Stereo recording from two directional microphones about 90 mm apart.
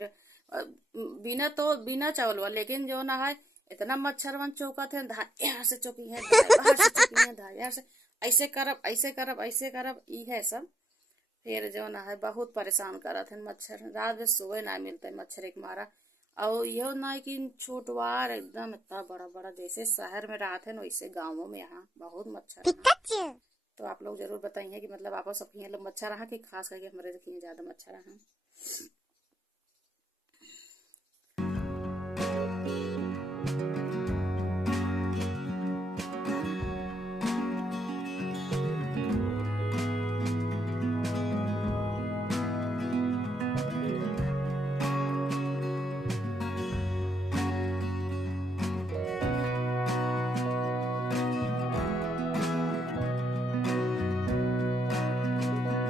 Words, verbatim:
बिना तो बिना चावल वाला, लेकिन जो ना है इतना मच्छर मन चौकत है, यहाँ से चौकी है, बाहर से चौकी है, यहाँ से ऐसे करब ऐसे करब ऐसे करब ई है सब। फिर जो ना है बहुत परेशान करत है मच्छर, रात में सुबह ना मिलता है मच्छर एक मारा। और यह ना है कि छोटवार एकदम इतना बड़ा बड़ा, जैसे शहर में रात है ना वैसे गाँवों में यहाँ बहुत मच्छर। तो आप लोग जरूर बताइए कि मतलब आप सबके यहाँ मच्छर रहा कि खास करके हमारे देखिए ज्यादा मच्छर रहा।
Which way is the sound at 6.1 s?
Centre (ahead or behind).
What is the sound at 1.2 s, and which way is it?
Speech, 35° right (ahead or behind).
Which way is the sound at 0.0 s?
35° right (ahead or behind).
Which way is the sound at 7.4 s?
35° right (ahead or behind).